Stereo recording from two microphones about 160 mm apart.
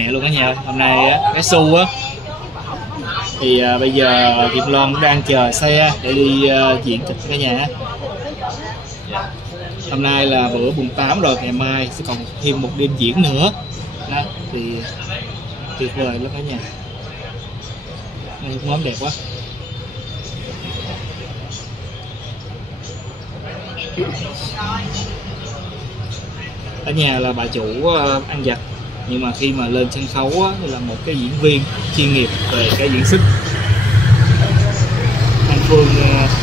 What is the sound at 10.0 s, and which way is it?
A man's voice, 45° right (ahead or behind).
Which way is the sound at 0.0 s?
40° right (ahead or behind).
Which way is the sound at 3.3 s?
40° right (ahead or behind).